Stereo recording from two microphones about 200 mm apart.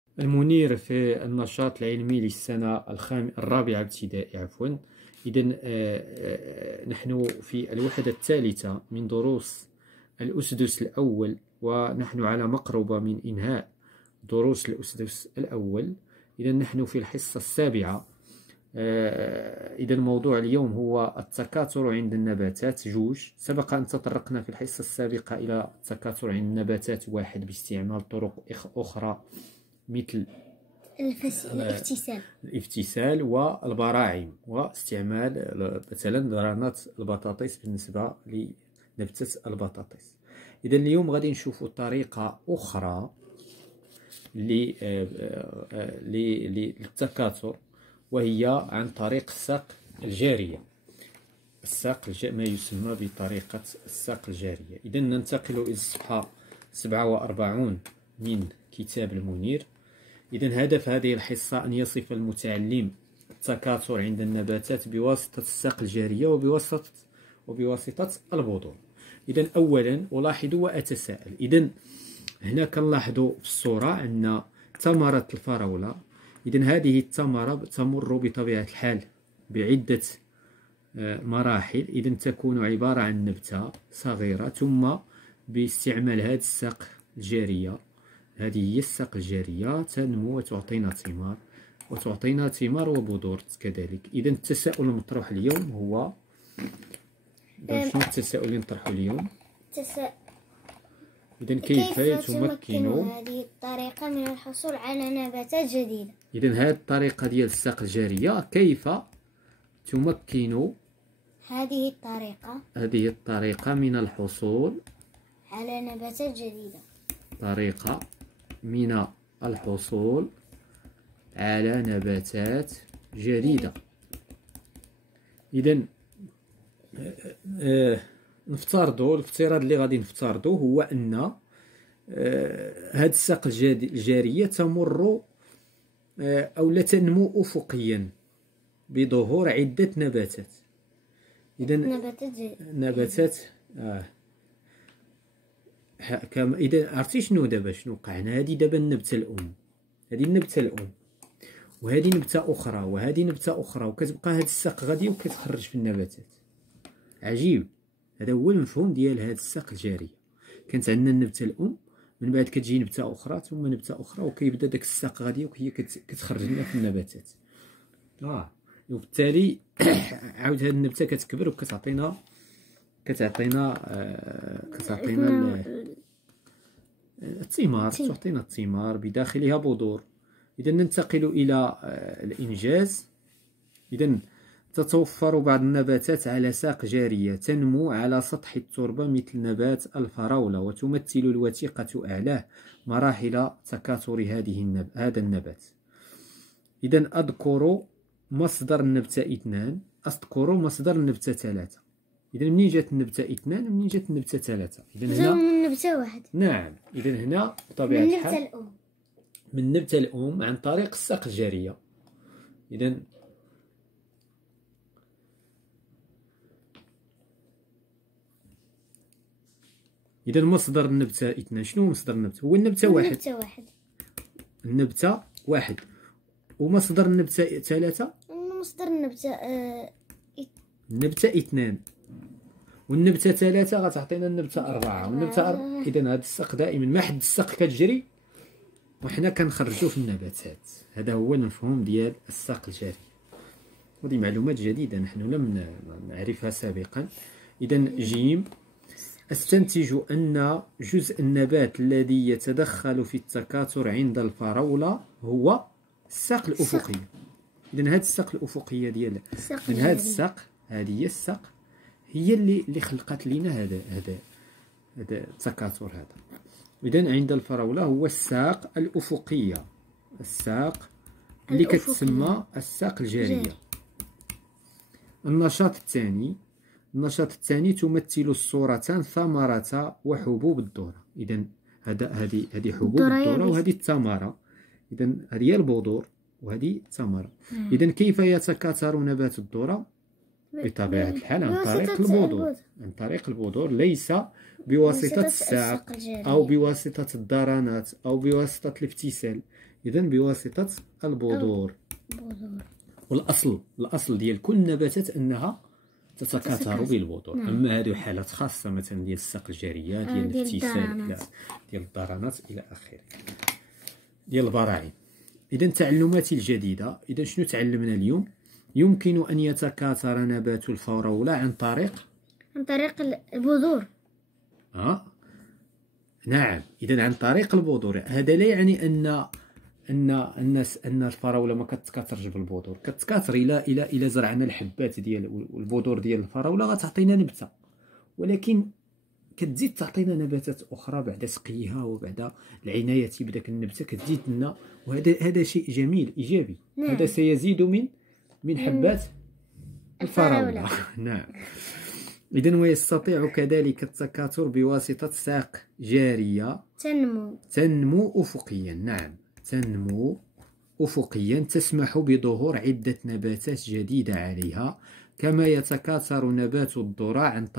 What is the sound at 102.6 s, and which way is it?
Speech, 45° right (ahead or behind).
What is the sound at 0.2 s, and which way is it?
Speech, 40° right (ahead or behind).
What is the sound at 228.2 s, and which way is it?
A child's voice, centre (ahead or behind).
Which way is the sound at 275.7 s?
50° right (ahead or behind).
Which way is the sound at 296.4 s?
50° right (ahead or behind).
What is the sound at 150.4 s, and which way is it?
Speech, 35° right (ahead or behind).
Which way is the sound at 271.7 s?
55° right (ahead or behind).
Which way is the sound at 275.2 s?
50° right (ahead or behind).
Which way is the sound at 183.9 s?
50° right (ahead or behind).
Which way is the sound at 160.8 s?
50° right (ahead or behind).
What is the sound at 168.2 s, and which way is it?
Speech, 40° right (ahead or behind).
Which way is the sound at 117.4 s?
55° right (ahead or behind).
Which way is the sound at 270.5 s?
50° right (ahead or behind).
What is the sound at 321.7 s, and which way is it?
Speech, 50° right (ahead or behind).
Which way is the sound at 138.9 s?
50° right (ahead or behind).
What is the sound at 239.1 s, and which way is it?
Speech, 50° right (ahead or behind).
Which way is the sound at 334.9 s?
35° right (ahead or behind).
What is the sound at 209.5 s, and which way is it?
Speech, 35° right (ahead or behind).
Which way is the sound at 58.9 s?
30° right (ahead or behind).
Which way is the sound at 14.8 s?
50° right (ahead or behind).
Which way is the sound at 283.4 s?
50° right (ahead or behind).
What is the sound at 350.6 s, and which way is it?
Speech, 50° right (ahead or behind).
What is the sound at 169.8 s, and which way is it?
Speech, 50° right (ahead or behind).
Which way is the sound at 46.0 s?
35° right (ahead or behind).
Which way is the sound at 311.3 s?
40° right (ahead or behind).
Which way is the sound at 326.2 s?
50° right (ahead or behind).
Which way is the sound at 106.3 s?
55° right (ahead or behind).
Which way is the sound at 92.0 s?
45° right (ahead or behind).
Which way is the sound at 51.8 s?
40° right (ahead or behind).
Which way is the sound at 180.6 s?
50° right (ahead or behind).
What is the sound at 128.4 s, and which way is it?
Speech, 50° right (ahead or behind).